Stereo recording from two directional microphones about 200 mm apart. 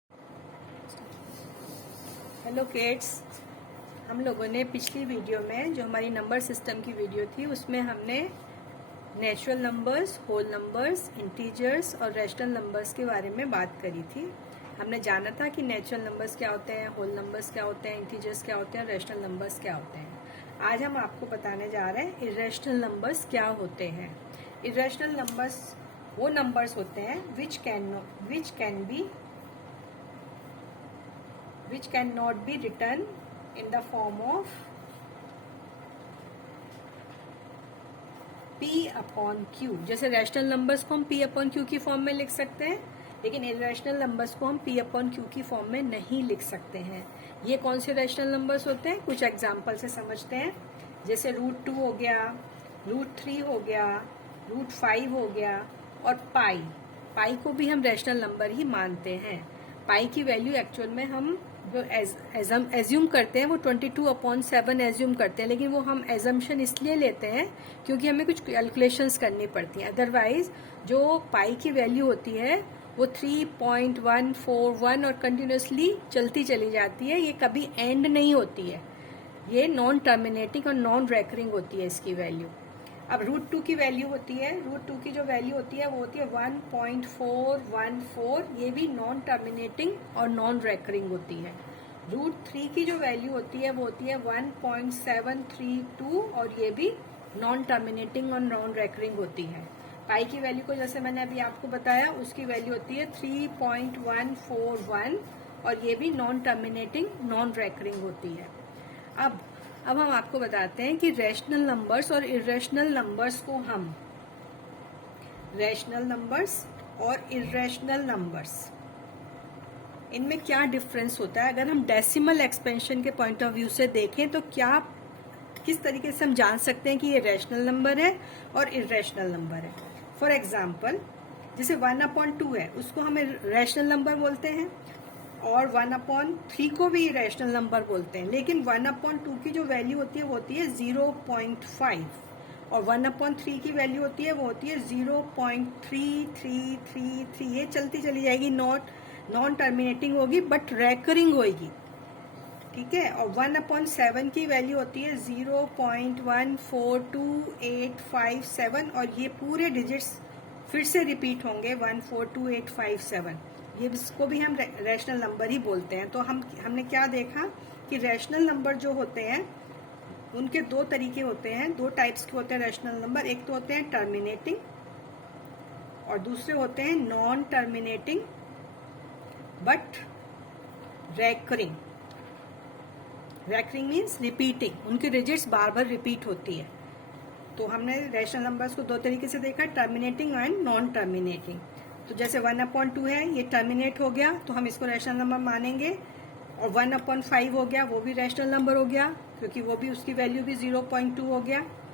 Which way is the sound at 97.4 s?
60° left (ahead or behind).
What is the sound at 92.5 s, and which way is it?
A woman's voice, 50° left (ahead or behind).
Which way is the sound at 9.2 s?
55° left (ahead or behind).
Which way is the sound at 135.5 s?
50° left (ahead or behind).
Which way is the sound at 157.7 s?
50° left (ahead or behind).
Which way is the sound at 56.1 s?
55° left (ahead or behind).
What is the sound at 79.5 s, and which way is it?
A woman's voice, 55° left (ahead or behind).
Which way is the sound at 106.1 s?
55° left (ahead or behind).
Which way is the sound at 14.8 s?
55° left (ahead or behind).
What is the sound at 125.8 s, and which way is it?
A woman's voice, 50° left (ahead or behind).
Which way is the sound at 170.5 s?
50° left (ahead or behind).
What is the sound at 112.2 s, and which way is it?
A woman's voice, 55° left (ahead or behind).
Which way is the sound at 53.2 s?
50° left (ahead or behind).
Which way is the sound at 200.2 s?
50° left (ahead or behind).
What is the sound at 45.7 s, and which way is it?
A woman's voice, 55° left (ahead or behind).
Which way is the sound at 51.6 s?
50° left (ahead or behind).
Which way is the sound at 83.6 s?
50° left (ahead or behind).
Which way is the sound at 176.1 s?
50° left (ahead or behind).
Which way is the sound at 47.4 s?
60° left (ahead or behind).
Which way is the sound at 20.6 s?
50° left (ahead or behind).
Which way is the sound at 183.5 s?
55° left (ahead or behind).